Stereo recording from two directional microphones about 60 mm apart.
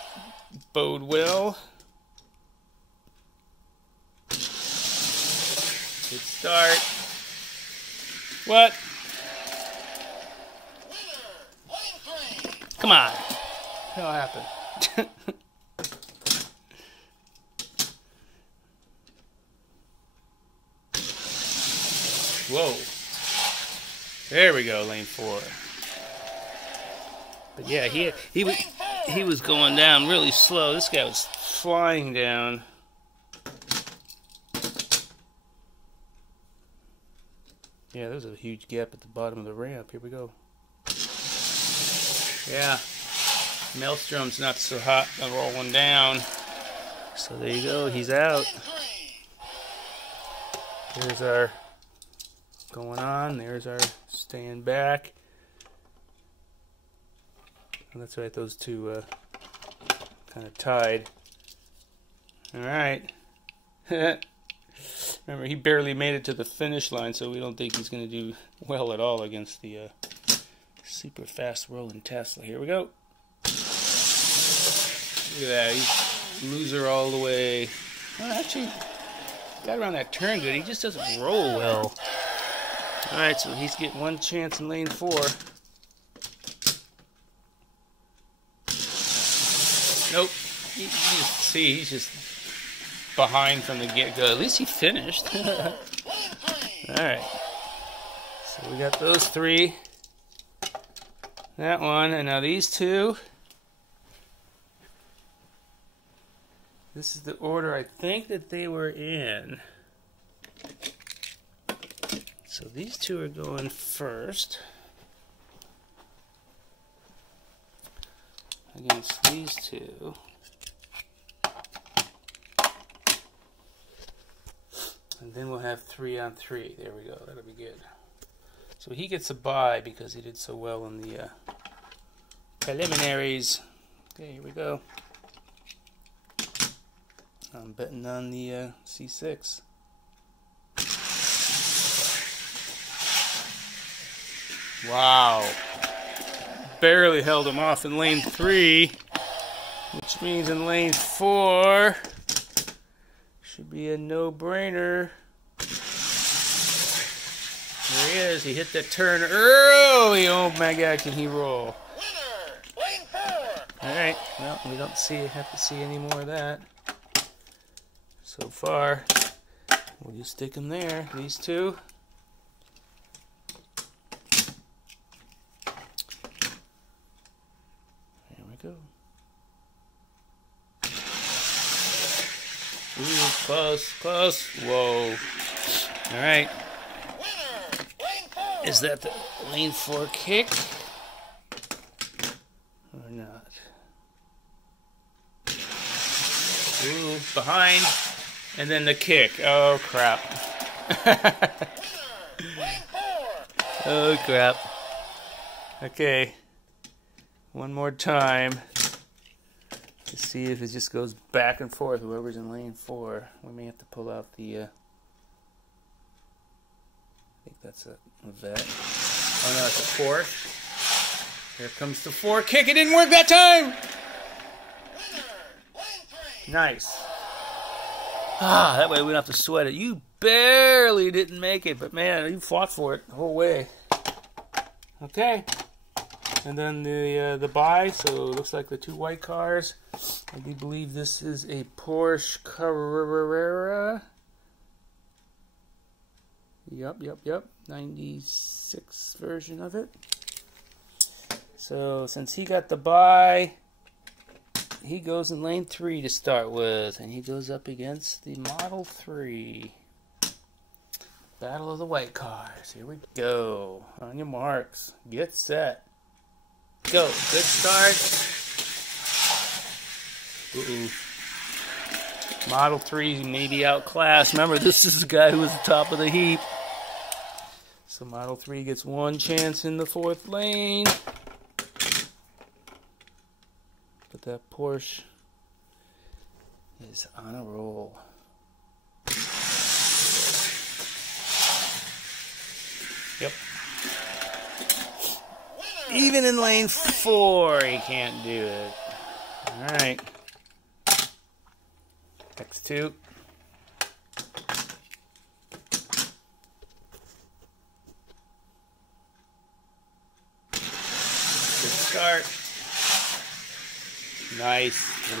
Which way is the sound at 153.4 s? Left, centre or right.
Centre.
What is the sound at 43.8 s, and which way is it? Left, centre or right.
Speech, centre.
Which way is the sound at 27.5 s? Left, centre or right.
Centre.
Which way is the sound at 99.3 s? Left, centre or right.
Right.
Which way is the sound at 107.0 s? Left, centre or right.
Right.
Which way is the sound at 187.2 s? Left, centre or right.
Centre.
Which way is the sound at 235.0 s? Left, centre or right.
Right.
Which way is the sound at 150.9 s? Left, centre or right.
Centre.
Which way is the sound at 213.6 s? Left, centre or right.
Right.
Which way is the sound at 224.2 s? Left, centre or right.
Left.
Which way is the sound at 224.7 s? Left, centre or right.
Left.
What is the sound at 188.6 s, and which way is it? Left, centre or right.
Speech, centre.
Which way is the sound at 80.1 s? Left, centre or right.
Centre.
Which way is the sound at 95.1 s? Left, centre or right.
Centre.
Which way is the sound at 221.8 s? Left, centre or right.
Centre.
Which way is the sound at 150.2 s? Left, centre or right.
Left.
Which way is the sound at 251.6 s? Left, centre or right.
Right.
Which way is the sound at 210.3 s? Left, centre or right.
Right.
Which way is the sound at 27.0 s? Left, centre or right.
Centre.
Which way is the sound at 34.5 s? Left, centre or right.
Centre.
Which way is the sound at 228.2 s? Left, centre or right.
Right.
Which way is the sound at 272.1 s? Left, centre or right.
Centre.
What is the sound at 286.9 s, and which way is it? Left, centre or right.
Speech, right.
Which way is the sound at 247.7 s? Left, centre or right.
Centre.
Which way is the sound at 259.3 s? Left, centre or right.
Right.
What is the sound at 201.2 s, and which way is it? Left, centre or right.
Speech, right.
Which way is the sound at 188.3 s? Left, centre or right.
Right.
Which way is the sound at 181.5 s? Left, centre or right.
Centre.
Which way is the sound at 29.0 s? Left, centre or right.
Left.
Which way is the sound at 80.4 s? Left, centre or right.
Centre.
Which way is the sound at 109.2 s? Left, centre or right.
Right.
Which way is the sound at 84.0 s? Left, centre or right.
Centre.